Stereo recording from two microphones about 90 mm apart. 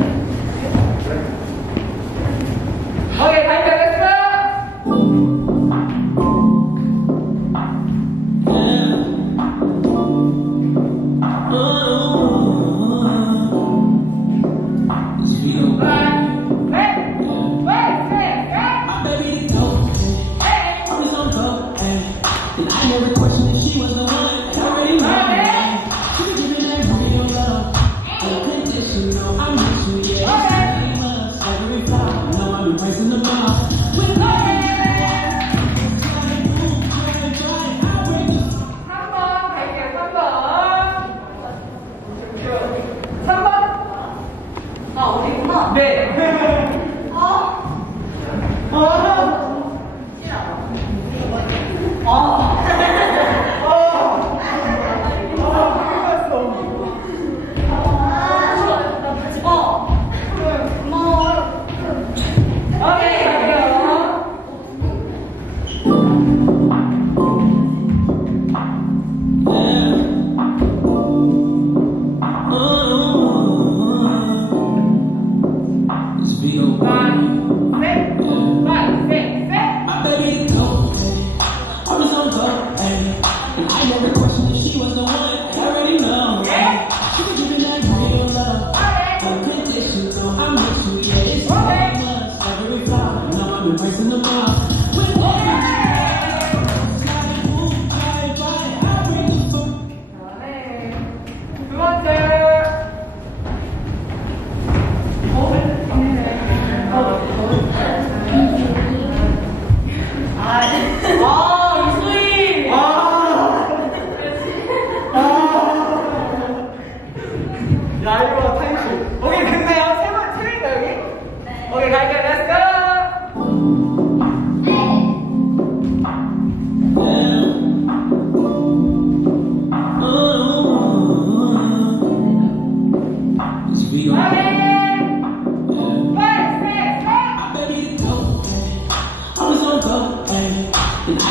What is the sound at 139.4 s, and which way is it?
Music, 20° right (ahead or behind).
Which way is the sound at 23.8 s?
20° right (ahead or behind).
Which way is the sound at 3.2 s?
20° right (ahead or behind).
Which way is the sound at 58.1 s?
20° right (ahead or behind).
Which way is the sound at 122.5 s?
20° right (ahead or behind).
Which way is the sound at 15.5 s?
20° right (ahead or behind).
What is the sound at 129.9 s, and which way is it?
Music, 20° right (ahead or behind).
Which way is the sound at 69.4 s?
20° right (ahead or behind).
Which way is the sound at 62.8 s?
20° right (ahead or behind).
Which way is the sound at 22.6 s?
20° right (ahead or behind).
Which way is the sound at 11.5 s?
20° right (ahead or behind).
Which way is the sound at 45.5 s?
20° right (ahead or behind).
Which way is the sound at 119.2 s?
20° right (ahead or behind).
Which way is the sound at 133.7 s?
20° right (ahead or behind).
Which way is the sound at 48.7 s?
20° right (ahead or behind).